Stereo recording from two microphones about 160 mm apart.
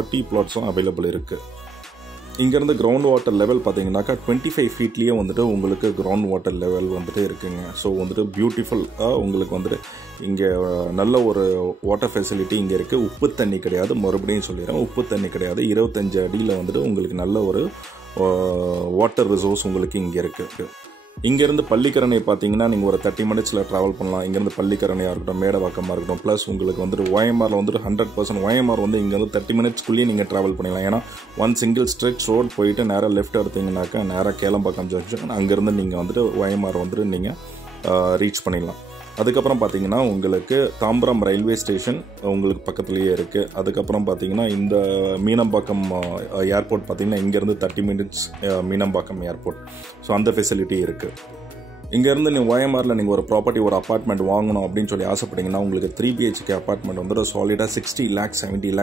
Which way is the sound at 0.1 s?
30° right (ahead or behind).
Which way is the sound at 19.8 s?
15° right (ahead or behind).